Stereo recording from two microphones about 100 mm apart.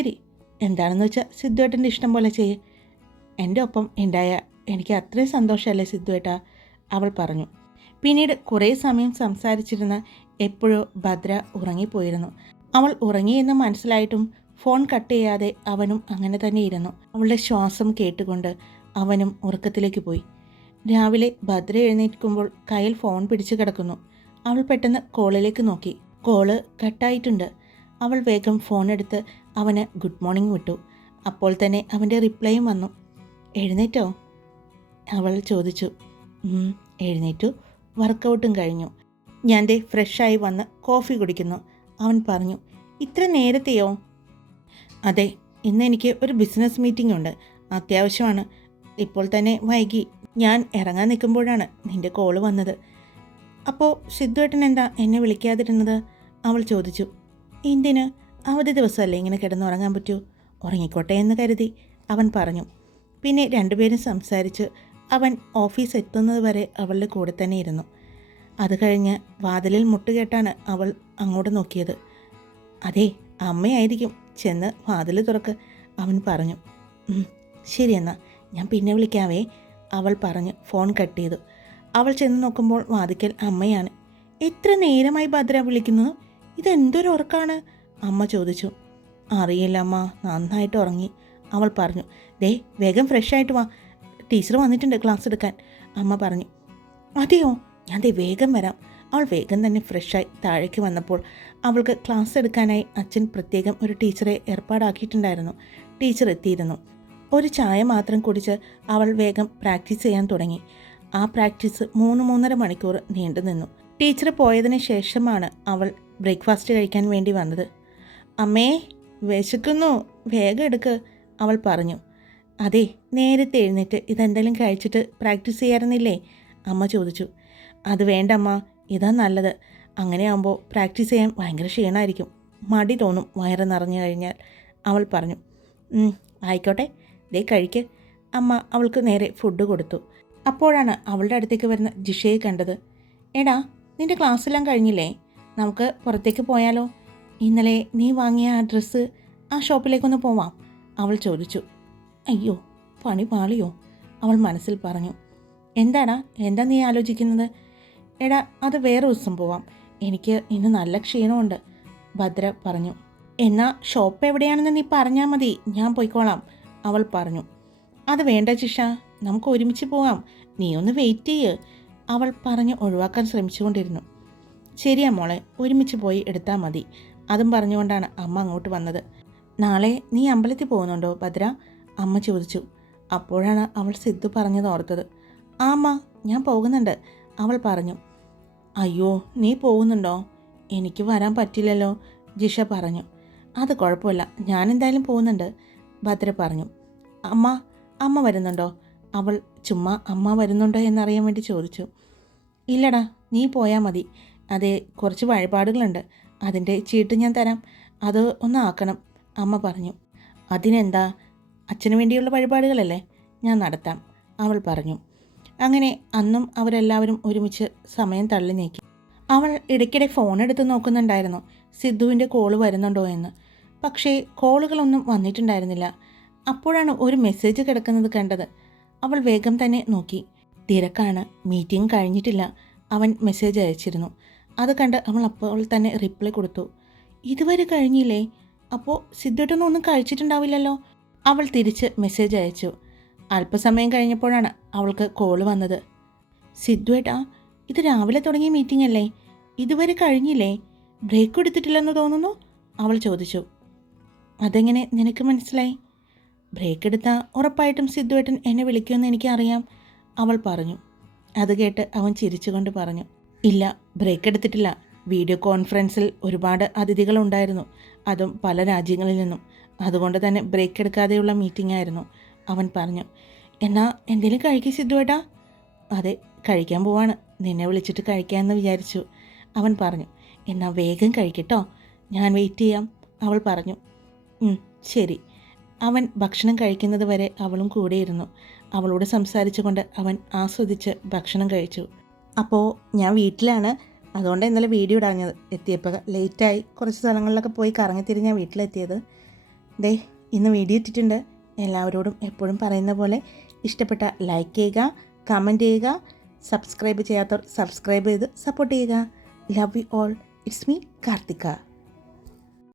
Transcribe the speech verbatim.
ശരി, എന്താണെന്ന് വെച്ചാൽ സിദ്ധുവേട്ടൻ്റെ ഇഷ്ടം പോലെ ചെയ്യേ. എൻ്റെ ഒപ്പം ഉണ്ടായ എനിക്ക് അത്രയും സന്തോഷമല്ലേ സിദ്ധുവേട്ടാ, അവൾ പറഞ്ഞു. പിന്നീട് കുറേ സമയം സംസാരിച്ചിരുന്ന് എപ്പോഴോ ഭദ്ര ഉറങ്ങിപ്പോയിരുന്നു. അവൾ ഉറങ്ങിയെന്ന് മനസ്സിലായിട്ടും ഫോൺ കട്ട് ചെയ്യാതെ അവനും അങ്ങനെ തന്നെ ഇരുന്നു. അവളുടെ ശ്വാസം കേട്ടുകൊണ്ട് അവനും ഉറക്കത്തിലേക്ക് പോയി. രാവിലെ ഭദ്ര എഴുന്നേൽക്കുമ്പോൾ കയ്യിൽ ഫോൺ പിടിച്ചു കിടക്കുന്നു. അവൾ പെട്ടെന്ന് കോളിലേക്ക് നോക്കി. കോള് കട്ടായിട്ടുണ്ട്. അവൾ വേഗം ഫോണെടുത്ത് അവന് ഗുഡ് മോർണിംഗ് വിട്ടു. അപ്പോൾ തന്നെ അവൻ്റെ റിപ്ലൈയും വന്നു. എഴുന്നേറ്റോ? അവൾ ചോദിച്ചു. എഴുന്നേറ്റു, വർക്കൗട്ടും കഴിഞ്ഞു. ഞാൻ ദേ ഫ്രഷായി വന്ന് കോഫി കുടിക്കുന്നു, അവൻ പറഞ്ഞു. ഇത്ര നേരത്തെയോ? അതെ, ഇന്ന് എനിക്ക് ഒരു ബിസിനസ് മീറ്റിംഗ് ഉണ്ട്, അത്യാവശ്യമാണ്. ഇപ്പോൾ തന്നെ വൈകി. ഞാൻ ഇറങ്ങാൻ നിൽക്കുമ്പോഴാണ് നിൻ്റെ കോള് വന്നത്. അപ്പോൾ സിദ്ധുവേട്ടൻ എന്താ എന്നെ വിളിക്കാതിരുന്നത്? അവൾ ചോദിച്ചു. എന്തിന്? അവധി ദിവസമല്ലേ ഇങ്ങനെ കിടന്നുറങ്ങാൻ പറ്റൂ? ഉറങ്ങിക്കോട്ടെ എന്ന് കരുതി, അവൻ പറഞ്ഞു. പിന്നെ രണ്ടുപേരും സംസാരിച്ച് അവൻ ഓഫീസ് എത്തുന്നത് വരെ അവളുടെ കൂടെ തന്നെ ഇരുന്നു. അത് കഴിഞ്ഞ് വാതിലിൽ മുട്ടുകേട്ടാണ് അവൾ അങ്ങോട്ട് നോക്കിയത്. അതെ, അമ്മയായിരിക്കും, ചെന്ന് വാതിൽ തുറക്ക്, അവൻ പറഞ്ഞു. ശരി എന്നാ, ഞാൻ പിന്നെ വിളിക്കാവേ, അവൾ പറഞ്ഞ് ഫോൺ കട്ട് ചെയ്തു. അവൾ ചെന്ന് നോക്കുമ്പോൾ വാതിക്കൽ അമ്മയാണ്. എത്ര നേരമായി ഭദ്ര വിളിക്കുന്നു? ഇതെന്തൊരു ഉറക്കാണ്? അമ്മ ചോദിച്ചു. അറിയില്ല അമ്മ, നന്നായിട്ട് ഉറങ്ങി, അവൾ പറഞ്ഞു. ദേ വേഗം ഫ്രഷായിട്ട് വാ, ടീച്ചർ വന്നിട്ടുണ്ട് ക്ലാസ് എടുക്കാൻ, അമ്മ പറഞ്ഞു. അതെയോ, ഞാൻ ദേ വേഗം വരാം. അവൾ വേഗം തന്നെ ഫ്രഷായി താഴേക്ക് വന്നപ്പോൾ അവൾക്ക് ക്ലാസ് എടുക്കാനായി അച്ഛൻ പ്രത്യേകം ഒരു ടീച്ചറെ ഏർപ്പാടാക്കിയിട്ടുണ്ടായിരുന്നു. ടീച്ചർ എത്തിയിരുന്നു. ഒരു ചായ മാത്രം കുടിച്ച് അവൾ വേഗം പ്രാക്ടീസ് ചെയ്യാൻ തുടങ്ങി. ആ പ്രാക്ടീസ് മൂന്ന് മൂന്നര മണിക്കൂർ നീണ്ടു നിന്നു. ടീച്ചർ പോയതിന് ശേഷമാണ് അവൾ ബ്രേക്ക്ഫാസ്റ്റ് കഴിക്കാൻ വേണ്ടി വന്നത്. അമ്മേ, വിശക്കുന്നു, വേഗം എടുക്ക്, അവൾ പറഞ്ഞു. അതെ, നേരത്തെ എഴുന്നേറ്റ് ഇതെന്തെങ്കിലും കഴിച്ചിട്ട് പ്രാക്ടീസ് ചെയ്യാറുന്നില്ലേ? അമ്മ ചോദിച്ചു. അത് വേണ്ടമ്മ, ഇതാ നല്ലത്. അങ്ങനെയാകുമ്പോൾ പ്രാക്ടീസ് ചെയ്യാൻ ഭയങ്കര ക്ഷീണമായിരിക്കും, മടി തോന്നും വയറ് നിറഞ്ഞു കഴിഞ്ഞാൽ, അവൾ പറഞ്ഞു. ആയിക്കോട്ടെ, ദേ കഴിക്ക്. അമ്മ അവൾക്ക് നേരെ ഫുഡ് കൊടുത്തു. അപ്പോഴാണ് അവളുടെ അടുത്തേക്ക് വരുന്ന ജിഷയെ കണ്ടത്. എടാ, നിൻ്റെ ക്ലാസ്സെല്ലാം കഴിഞ്ഞില്ലേ? നമുക്ക് പുറത്തേക്ക് പോയാലോ? ഇന്നലെ നീ വാങ്ങിയ ആ ഡ്രസ്സ്, ആ ഷോപ്പിലേക്കൊന്ന് പോവാം, അവൾ ചോദിച്ചു. അയ്യോ, പണി പാളിയോ, അവൾ മനസ്സിൽ പറഞ്ഞു. എന്താടാ, എന്താ നീ ആലോചിക്കുന്നത്? എടാ, അത് വേറെ ദിവസം പോവാം, എനിക്ക് ഇന്ന് നല്ല ക്ഷീണമുണ്ട്, ഭദ്ര പറഞ്ഞു. എന്നാൽ ഷോപ്പ് എവിടെയാണെന്ന് നീ പറഞ്ഞാൽ മതി, ഞാൻ പോയിക്കോളാം, അവൾ പറഞ്ഞു. അത് വേണ്ട ജിഷ, നമുക്ക് ഒരുമിച്ച് പോകാം, നീ ഒന്ന് വെയിറ്റ് ചെയ്യ്, അവൾ പറഞ്ഞ് ഒഴിവാക്കാൻ ശ്രമിച്ചുകൊണ്ടിരുന്നു. ശരിയാ മോളെ, ഒരുമിച്ച് പോയി എടുത്താൽ മതി, അതും പറഞ്ഞുകൊണ്ടാണ് അമ്മ അങ്ങോട്ട് വന്നത്. നാളെ നീ അമ്പലത്തിൽ പോകുന്നുണ്ടോ ഭദ്ര, അമ്മ ചോദിച്ചു. അപ്പോഴാണ് അവൾ സിദ്ധു പറഞ്ഞത് ഓർത്തത്. ആ അമ്മ, ഞാൻ പോകുന്നുണ്ട്, അവൾ പറഞ്ഞു. അയ്യോ, നീ പോകുന്നുണ്ടോ? എനിക്ക് വരാൻ പറ്റില്ലല്ലോ, ജിഷ പറഞ്ഞു. അത് കുഴപ്പമില്ല, ഞാൻ എന്തായാലും പോകുന്നുണ്ട്, ഭദ്ര പറഞ്ഞു. അമ്മ അമ്മ വരുന്നുണ്ടോ? അവൾ ചുമ്മാ അമ്മ വരുന്നുണ്ടോ എന്നറിയാൻ വേണ്ടി ചോദിച്ചു. ഇല്ലടാ, നീ പോയാൽ മതി. അതെ, കുറച്ച് വഴിപാടുകളുണ്ട്, അതിൻ്റെ ചീട്ട് ഞാൻ തരാം, അത് ഒന്ന് ആക്കണം, അമ്മ പറഞ്ഞു. അതിനെന്താ, അച്ഛന് വേണ്ടിയുള്ള വഴിപാടുകളല്ലേ, ഞാൻ നടത്താം, അവൾ പറഞ്ഞു. അങ്ങനെ അന്നും അവരെല്ലാവരും ഒരുമിച്ച് സമയം തള്ളി നീക്കി. അവൾ ഇടയ്ക്കിടെ ഫോൺ എടുത്ത് നോക്കുന്നുണ്ടായിരുന്നു സിദ്ധുവിൻ്റെ കോള് വരുന്നുണ്ടോ എന്ന്. പക്ഷേ കോളുകളൊന്നും വന്നിട്ടുണ്ടായിരുന്നില്ല. അപ്പോഴാണ് ഒരു മെസ്സേജ് കിടക്കുന്നത് കണ്ടത്. അവൾ വേഗം തന്നെ നോക്കി. തിരക്കാണ്, മീറ്റിംഗ് കഴിഞ്ഞിട്ടില്ല, അവൻ മെസ്സേജ് അയച്ചിരുന്നു. അത് കണ്ട് അവൾ അപ്പോൾ തന്നെ റിപ്ലൈ കൊടുത്തു. ഇതുവരെ കഴിഞ്ഞില്ലേ? അപ്പോൾ സിദ്ധുട്ടൊന്നും ഒന്നും കഴിച്ചിട്ടുണ്ടാവില്ലല്ലോ. അവൾ തിരിച്ച് മെസ്സേജ് അയച്ചു. അല്പസമയം കഴിഞ്ഞപ്പോഴാണ് അവൾക്ക് കോള് വന്നത്. സിദ്ധുവേട്ടാ, ഇത് രാവിലെ തുടങ്ങിയ മീറ്റിംഗ് അല്ലേ? ഇതുവരെ കഴിഞ്ഞില്ലേ? ബ്രേക്ക് എടുത്തിട്ടില്ലെന്ന് തോന്നുന്നു, അവൾ ചോദിച്ചു. അതെങ്ങനെ നിനക്ക് മനസ്സിലായി? ബ്രേക്ക് എടുത്താൽ ഉറപ്പായിട്ടും സിദ്ധുവേട്ടൻ എന്നെ വിളിക്കുമെന്ന് എനിക്കറിയാം, അവൾ പറഞ്ഞു. അത് കേട്ട് അവൻ ചിരിച്ചുകൊണ്ട് പറഞ്ഞു. ഇല്ല, ബ്രേക്ക് എടുത്തിട്ടില്ല. വീഡിയോ കോൺഫറൻസിൽ ഒരുപാട് അതിഥികളുണ്ടായിരുന്നു, അതും പല രാജ്യങ്ങളിൽ നിന്നും. അതുകൊണ്ട് തന്നെ ബ്രേക്ക് എടുക്കാതെയുള്ള മീറ്റിംഗ് ആയിരുന്നു, അവൻ പറഞ്ഞു. എന്നാ എന്തെങ്കിലും കഴിക്കും സിദ്ധുവേട്ടാ? അതെ, കഴിക്കാൻ പോവാണ്, നിന്നെ വിളിച്ചിട്ട് കഴിക്കാമെന്ന് വിചാരിച്ചു, അവൻ പറഞ്ഞു. എന്നാൽ വേഗം കഴിക്കട്ടോ, ഞാൻ വെയിറ്റ് ചെയ്യാം, അവൾ പറഞ്ഞു. ശരി. അവൻ ഭക്ഷണം കഴിക്കുന്നത് വരെ അവളും കൂടെയിരുന്നു. അവളോട് സംസാരിച്ചുകൊണ്ട് അവൻ ആസ്വദിച്ച് ഭക്ഷണം കഴിച്ചു. അപ്പോൾ ഞാൻ വീട്ടിലാണ്, അതുകൊണ്ട് ഇന്നലെ വീഡിയോ ഇടാഞ്ഞത്. എത്തിയപ്പോൾ ലേറ്റായി, കുറച്ച് സ്ഥലങ്ങളിലൊക്കെ പോയി കറങ്ങിത്തിരിഞ്ഞാൽ വീട്ടിലെത്തിയത്. ദേ, ഇന്ന് വീഡിയോ ഇട്ടിട്ടുണ്ട്. എല്ലാവരോടും എപ്പോഴും പറയുന്ന പോലെ ഇഷ്ടപ്പെട്ട ലൈക്ക് ചെയ്യുക, കമൻറ്റ് ചെയ്യുക, സബ്സ്ക്രൈബ് ചെയ്യാത്തവർ സബ്സ്ക്രൈബ് ചെയ്ത് സപ്പോർട്ട് ചെയ്യുക. Love you all. It's me Karthika.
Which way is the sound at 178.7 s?
80° right.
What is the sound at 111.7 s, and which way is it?
A woman's voice, 90° right.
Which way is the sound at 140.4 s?
65° right (ahead or behind).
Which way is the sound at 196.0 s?
85° right.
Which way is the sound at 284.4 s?
75° right (ahead or behind).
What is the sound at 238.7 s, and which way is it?
A woman's voice, 75° right (ahead or behind).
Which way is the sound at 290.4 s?
75° right (ahead or behind).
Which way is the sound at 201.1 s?
65° right (ahead or behind).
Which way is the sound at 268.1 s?
90° right.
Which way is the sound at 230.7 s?
90° right.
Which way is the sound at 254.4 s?
85° right.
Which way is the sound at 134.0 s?
90° right.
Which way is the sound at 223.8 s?
70° right (ahead or behind).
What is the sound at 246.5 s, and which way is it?
A woman's voice, 75° right (ahead or behind).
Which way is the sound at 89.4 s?
90° right.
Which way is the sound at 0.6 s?
80° right.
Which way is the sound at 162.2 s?
65° right (ahead or behind).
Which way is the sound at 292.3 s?
45° right (ahead or behind).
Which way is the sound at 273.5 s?
90° right.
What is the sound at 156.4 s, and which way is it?
Speech, 65° right (ahead or behind).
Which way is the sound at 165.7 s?
70° right (ahead or behind).